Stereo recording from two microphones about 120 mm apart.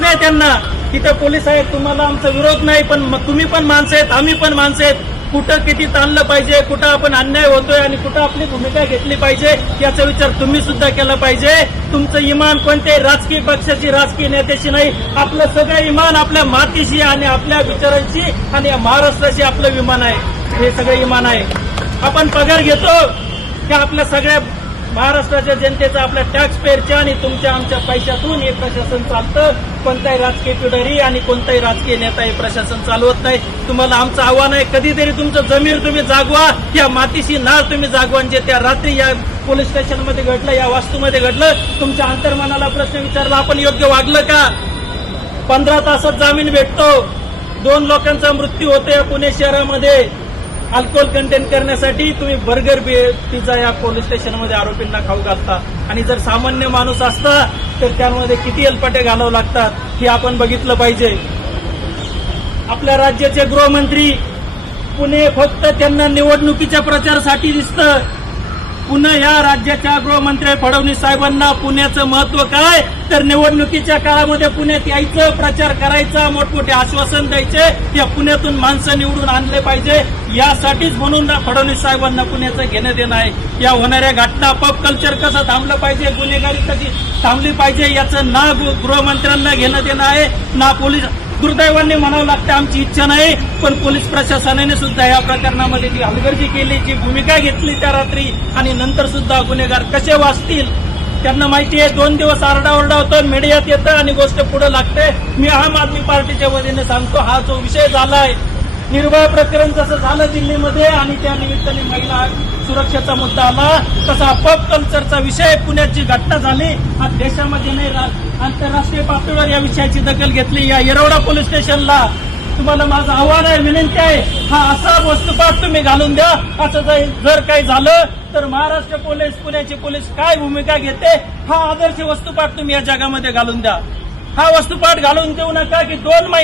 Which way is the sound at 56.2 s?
15° right (ahead or behind).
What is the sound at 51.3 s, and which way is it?
A man's voice, 15° right (ahead or behind).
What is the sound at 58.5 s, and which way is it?
A man's voice, 20° right (ahead or behind).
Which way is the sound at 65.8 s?
20° right (ahead or behind).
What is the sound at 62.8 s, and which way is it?
A man's voice, 15° right (ahead or behind).